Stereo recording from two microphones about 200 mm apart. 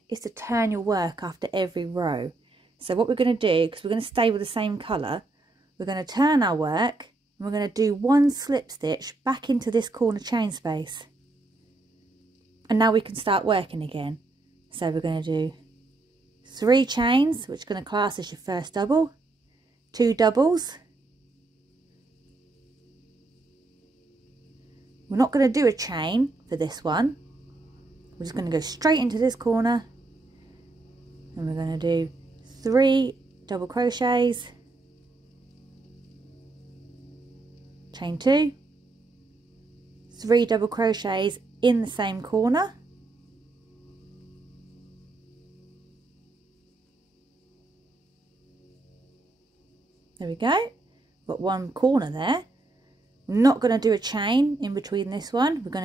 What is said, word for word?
is to turn your work after every row. So what we're going to do, because we're going to stay with the same colour, we're going to turn our work and we're going to do one slip stitch back into this corner chain space. And now we can start working again. So we're going to do three chains, which are going to class as your first double, two doubles. We're not going to do a chain for this one. We're just going to go straight into this corner and we're going to do three double crochets, chain two, three double crochets in the same corner, there we go, got one corner there. I'm not going to do a chain in between this one. We're going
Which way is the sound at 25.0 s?
15° right (ahead or behind).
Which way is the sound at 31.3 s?
20° right (ahead or behind).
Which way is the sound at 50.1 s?
20° right (ahead or behind).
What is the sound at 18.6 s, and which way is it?
Speech, 20° right (ahead or behind).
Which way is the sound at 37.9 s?
20° right (ahead or behind).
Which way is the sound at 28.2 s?
20° right (ahead or behind).